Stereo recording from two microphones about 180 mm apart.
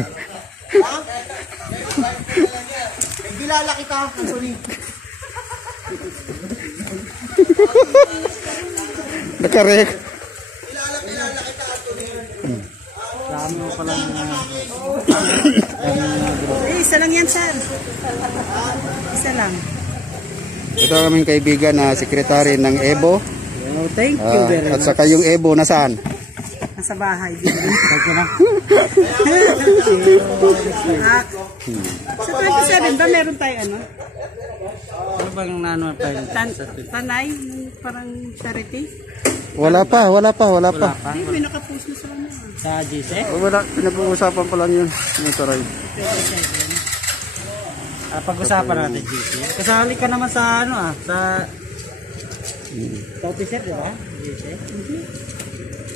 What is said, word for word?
Ha? Nagbilala kita, sorry. Nakarek. Bilala, bilala kita, sorry. Dami mo pala eh, isa lang yan, sir. Isa lang. Ito kaming kaibigan na sekretary ng E B O. Oh, thank you uh, very much. At saka yung E B O nasaan? Nasa bahay. At sa twenty-seven ba meron tayo ano? Ano bang nanuan tayo? Tan tanay? Parang charity? Wala pa, wala pa, wala pa. Hindi, may nakapost na sa ano. Sa G C? Wala, pinag-uusapan pa lang yun. Yung saray. Ah, pag-usapan natin G C. Kasali ka naman sa ano ah, sa... Hmm. Officer, di ba? G C?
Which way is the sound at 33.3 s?
45° right (ahead or behind).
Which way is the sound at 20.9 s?
10° right (ahead or behind).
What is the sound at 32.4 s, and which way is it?
Speech, 65° right (ahead or behind).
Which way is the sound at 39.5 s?
20° right (ahead or behind).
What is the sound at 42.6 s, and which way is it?
Speech, 40° left (ahead or behind).